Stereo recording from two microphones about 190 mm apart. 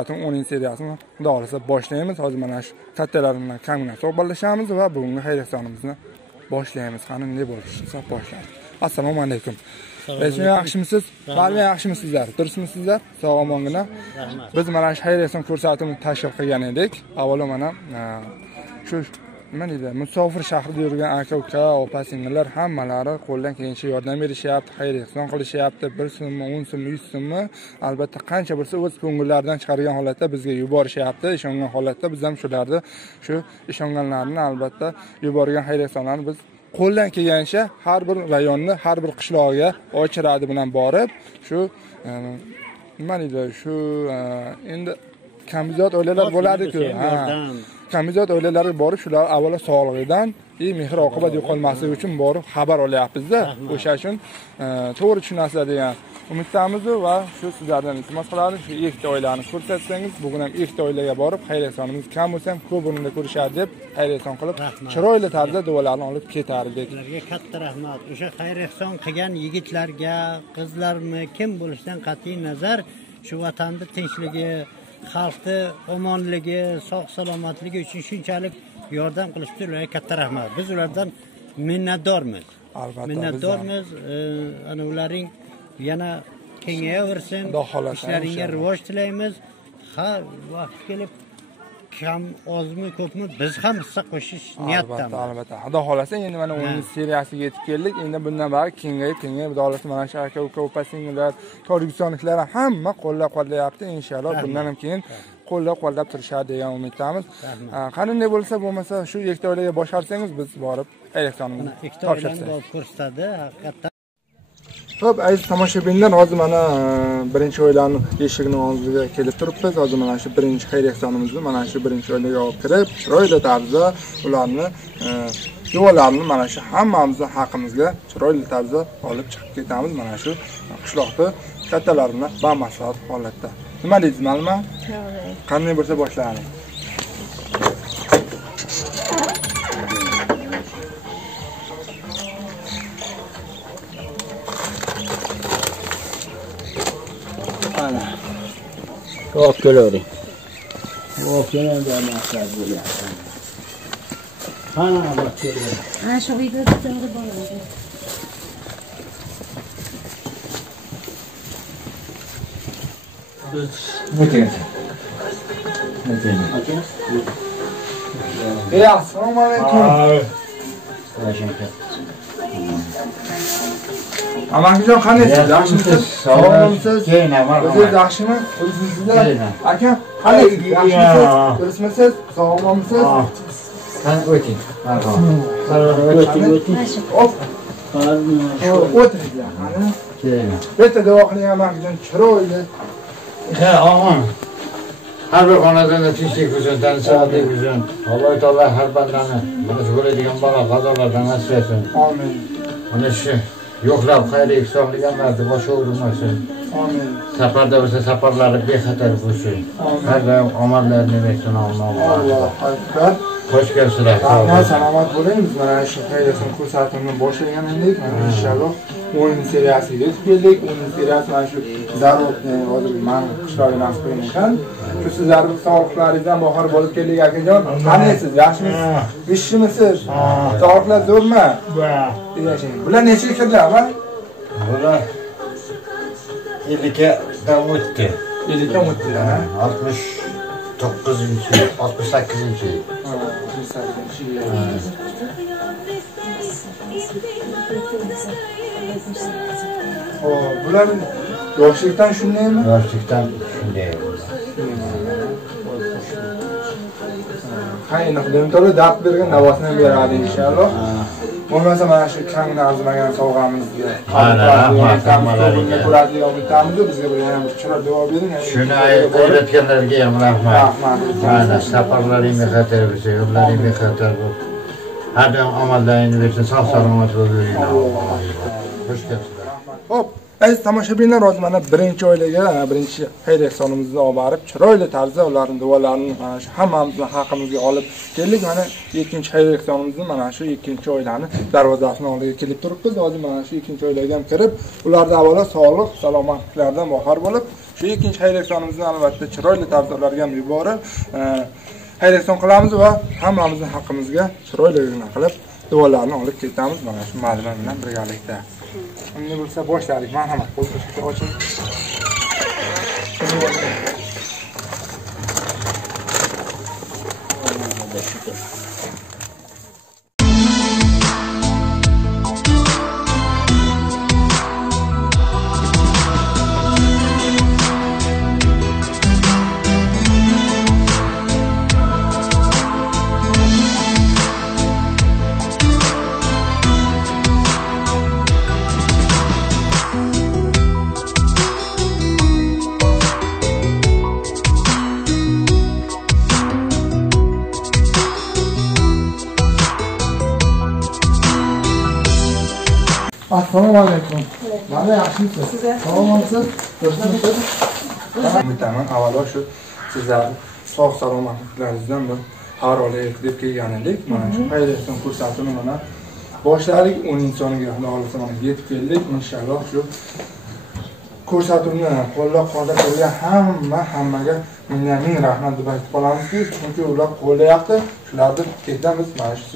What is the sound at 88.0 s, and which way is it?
Speech, 60° left (ahead or behind).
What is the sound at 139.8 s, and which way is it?
Chicken, 10° right (ahead or behind).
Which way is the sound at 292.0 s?
20° right (ahead or behind).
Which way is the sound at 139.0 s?
5° right (ahead or behind).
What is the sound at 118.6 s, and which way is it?
Speech, centre (ahead or behind).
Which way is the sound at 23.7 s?
55° left (ahead or behind).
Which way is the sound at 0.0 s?
60° left (ahead or behind).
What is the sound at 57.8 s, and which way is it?
Speech, 30° left (ahead or behind).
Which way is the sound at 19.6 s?
55° left (ahead or behind).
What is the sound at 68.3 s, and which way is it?
Speech, 55° left (ahead or behind).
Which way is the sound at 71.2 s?
65° left (ahead or behind).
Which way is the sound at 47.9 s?
55° left (ahead or behind).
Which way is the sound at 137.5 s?
10° right (ahead or behind).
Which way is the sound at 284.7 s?
Centre (ahead or behind).